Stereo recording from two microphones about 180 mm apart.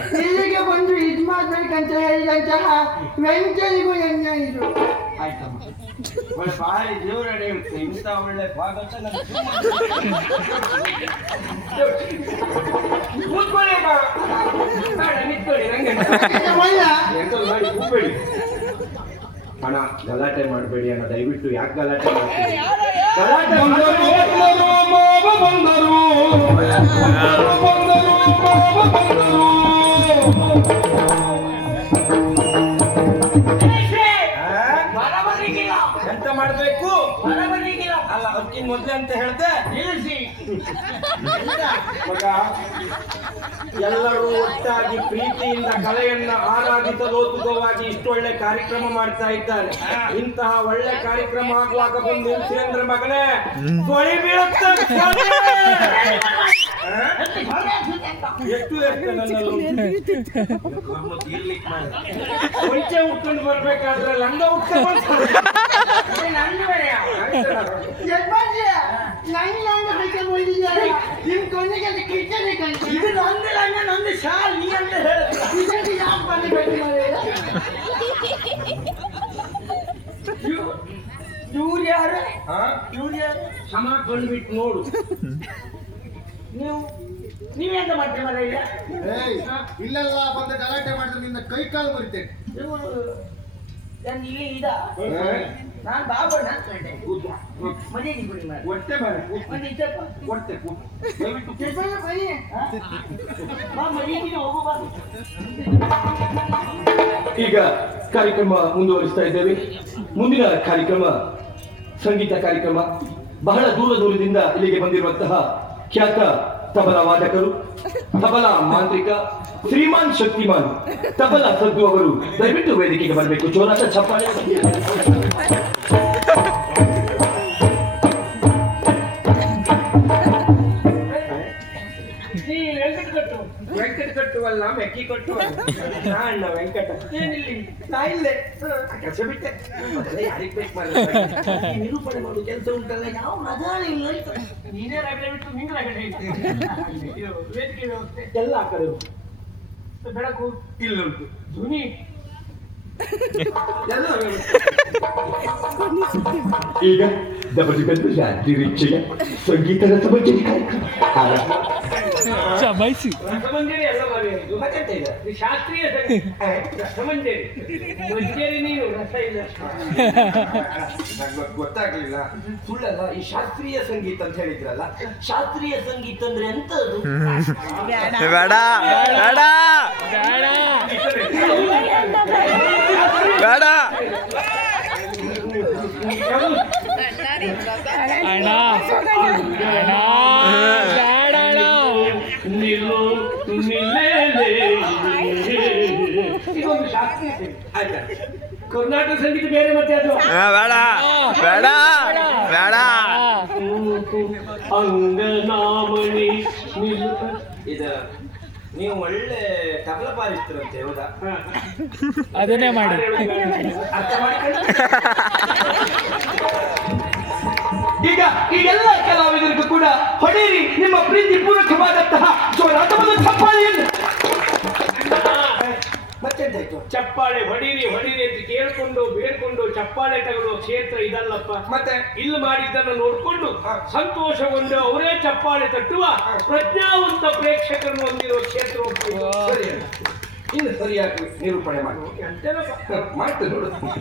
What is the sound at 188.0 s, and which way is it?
Chatter, 35° right (ahead or behind).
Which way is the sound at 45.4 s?
20° left (ahead or behind).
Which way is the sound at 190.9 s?
30° right (ahead or behind).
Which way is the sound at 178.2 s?
20° left (ahead or behind).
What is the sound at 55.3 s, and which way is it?
Speech, 5° right (ahead or behind).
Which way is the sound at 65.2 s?
5° left (ahead or behind).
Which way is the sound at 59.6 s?
60° right (ahead or behind).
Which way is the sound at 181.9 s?
35° right (ahead or behind).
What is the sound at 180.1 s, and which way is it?
Run, 25° right (ahead or behind).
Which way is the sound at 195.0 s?
35° right (ahead or behind).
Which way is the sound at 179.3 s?
30° left (ahead or behind).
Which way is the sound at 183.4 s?
30° left (ahead or behind).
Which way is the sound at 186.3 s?
40° left (ahead or behind).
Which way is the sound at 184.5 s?
45° left (ahead or behind).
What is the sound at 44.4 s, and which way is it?
Chatter, 20° left (ahead or behind).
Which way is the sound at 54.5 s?
55° right (ahead or behind).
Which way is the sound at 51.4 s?
30° left (ahead or behind).